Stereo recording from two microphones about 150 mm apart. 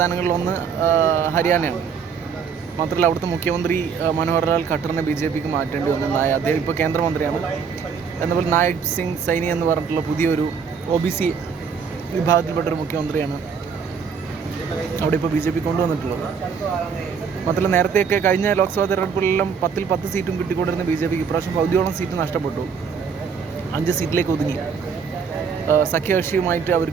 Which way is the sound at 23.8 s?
60° right (ahead or behind).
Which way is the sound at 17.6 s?
15° left (ahead or behind).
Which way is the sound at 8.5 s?
15° left (ahead or behind).